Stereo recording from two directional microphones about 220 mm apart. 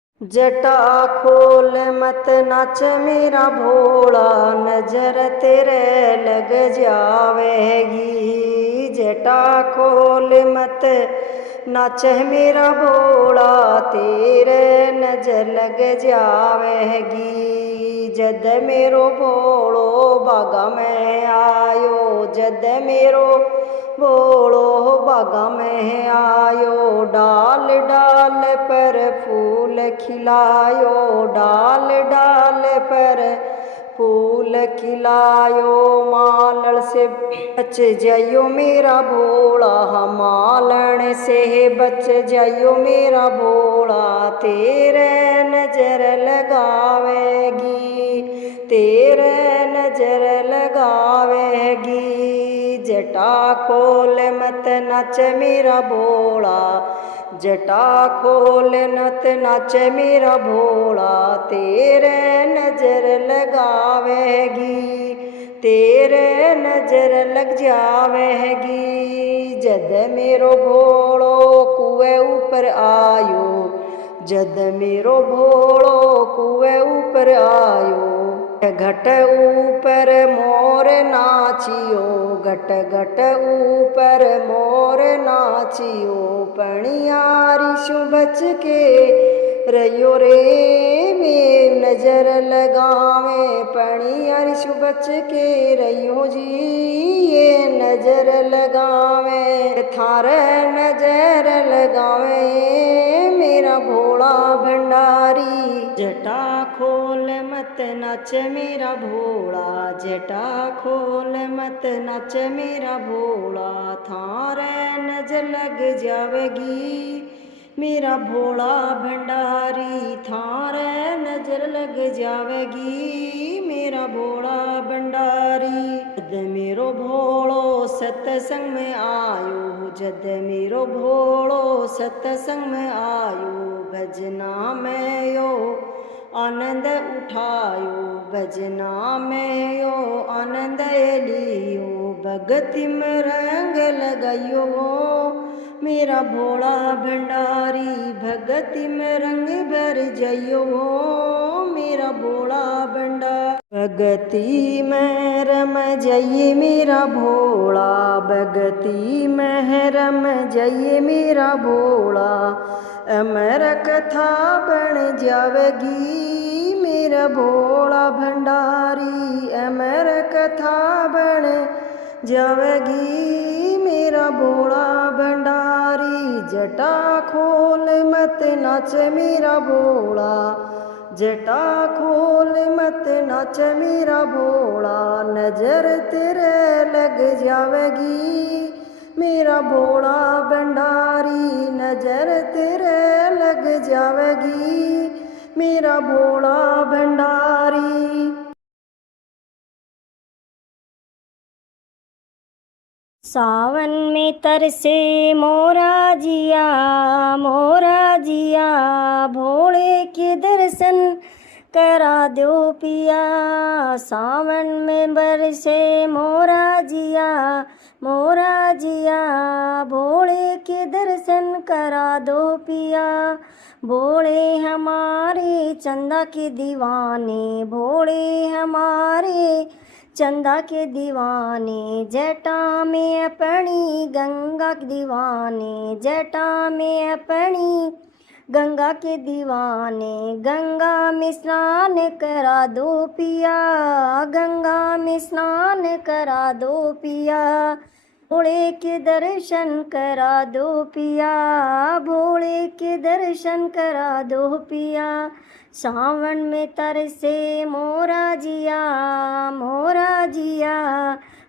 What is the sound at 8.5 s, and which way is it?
Mantra, 30° left (ahead or behind).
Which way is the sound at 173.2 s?
30° left (ahead or behind).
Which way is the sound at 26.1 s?
30° left (ahead or behind).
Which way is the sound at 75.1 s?
35° left (ahead or behind).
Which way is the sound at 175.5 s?
25° left (ahead or behind).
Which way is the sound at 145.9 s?
25° left (ahead or behind).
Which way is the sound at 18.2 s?
30° left (ahead or behind).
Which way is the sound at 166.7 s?
25° left (ahead or behind).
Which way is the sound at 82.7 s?
35° left (ahead or behind).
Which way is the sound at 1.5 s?
25° left (ahead or behind).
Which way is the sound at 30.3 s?
30° left (ahead or behind).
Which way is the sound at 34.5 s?
30° left (ahead or behind).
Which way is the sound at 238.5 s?
20° left (ahead or behind).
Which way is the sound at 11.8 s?
30° left (ahead or behind).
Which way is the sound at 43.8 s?
30° left (ahead or behind).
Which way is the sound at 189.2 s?
15° left (ahead or behind).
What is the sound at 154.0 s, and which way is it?
Mantra, 30° left (ahead or behind).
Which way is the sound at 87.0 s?
35° left (ahead or behind).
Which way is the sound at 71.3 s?
30° left (ahead or behind).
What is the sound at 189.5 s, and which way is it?
Mantra, 30° left (ahead or behind).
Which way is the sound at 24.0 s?
30° left (ahead or behind).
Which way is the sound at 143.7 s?
25° left (ahead or behind).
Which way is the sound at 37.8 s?
30° left (ahead or behind).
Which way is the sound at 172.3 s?
25° left (ahead or behind).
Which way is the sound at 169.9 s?
25° left (ahead or behind).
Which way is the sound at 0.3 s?
30° left (ahead or behind).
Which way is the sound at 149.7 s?
25° left (ahead or behind).